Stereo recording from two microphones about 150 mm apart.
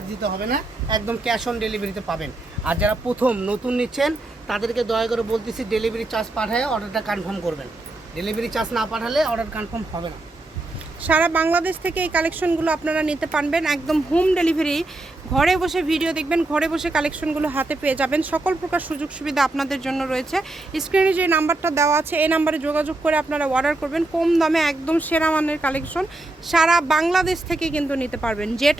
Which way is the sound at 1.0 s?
5° right (ahead or behind).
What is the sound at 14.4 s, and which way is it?
Speech, 5° left (ahead or behind).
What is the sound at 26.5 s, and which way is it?
Speech, 5° right (ahead or behind).